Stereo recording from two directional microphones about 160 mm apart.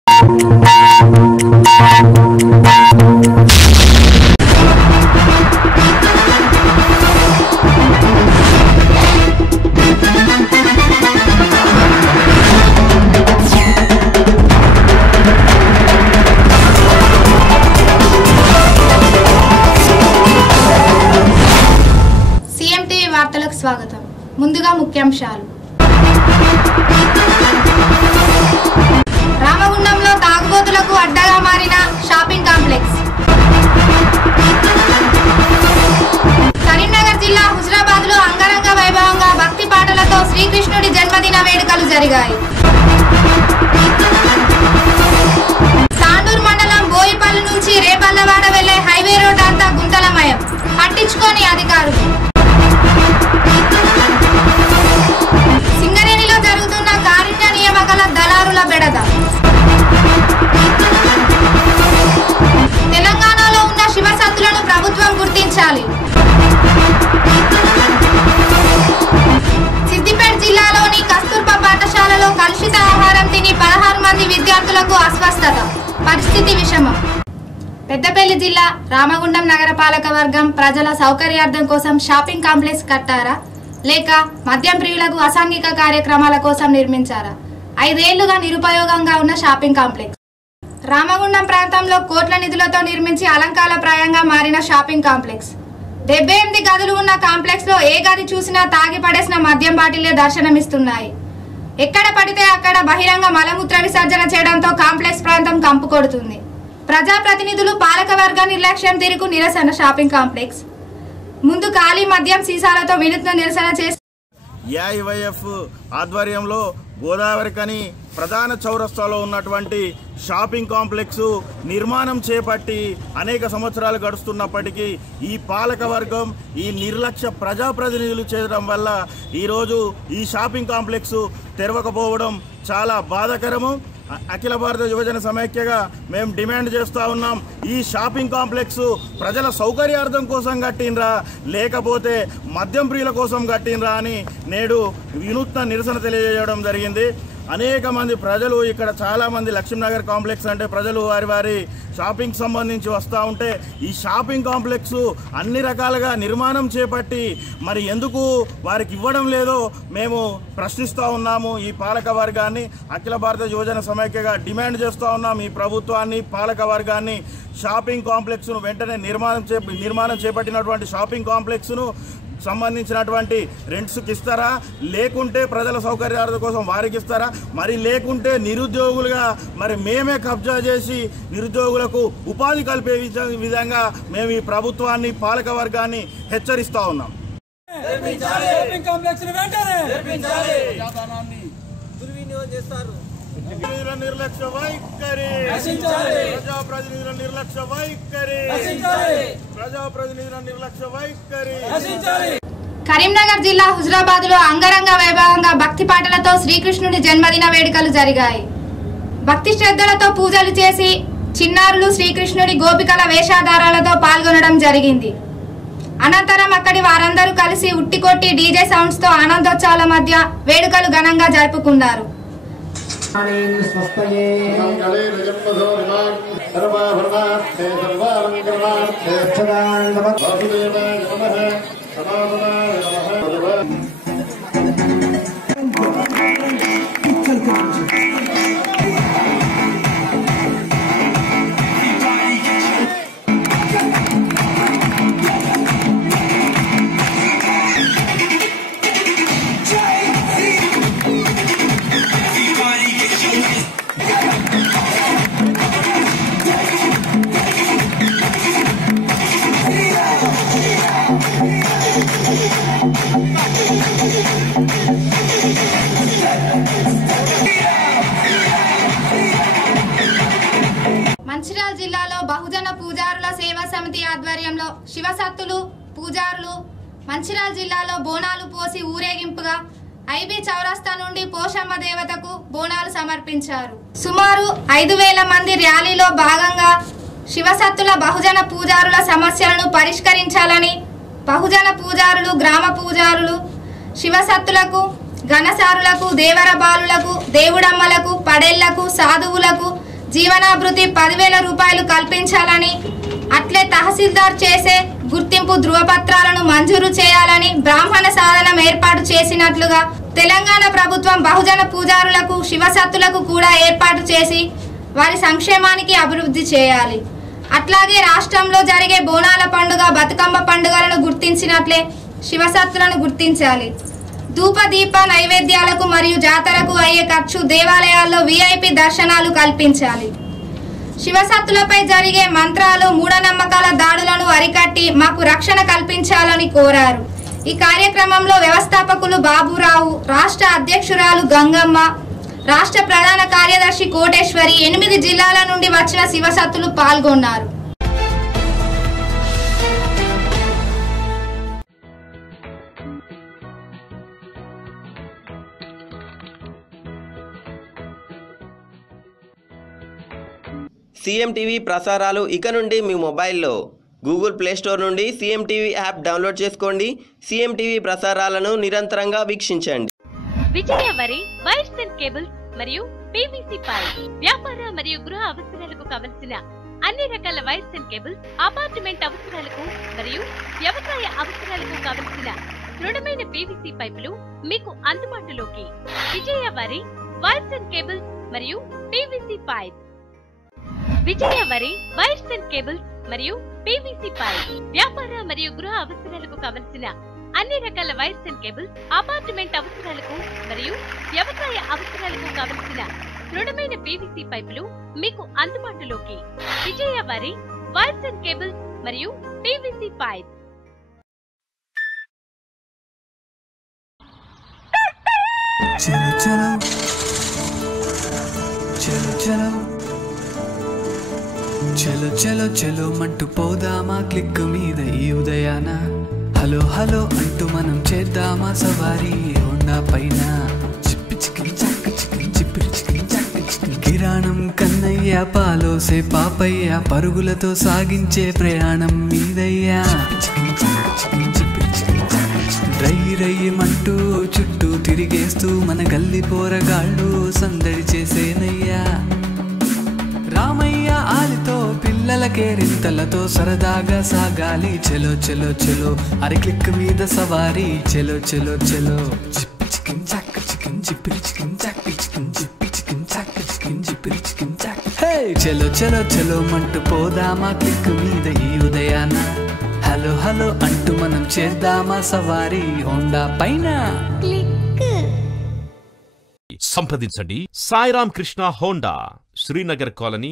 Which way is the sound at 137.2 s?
10° left (ahead or behind).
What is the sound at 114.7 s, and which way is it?
A man's voice, 10° left (ahead or behind).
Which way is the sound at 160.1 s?
15° left (ahead or behind).